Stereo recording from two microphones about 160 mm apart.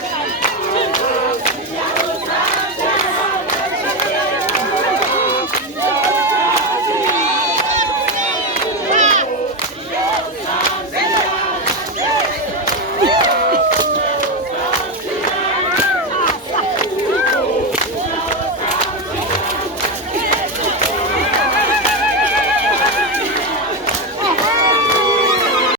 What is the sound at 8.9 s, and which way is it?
Crowd, 45° right (ahead or behind).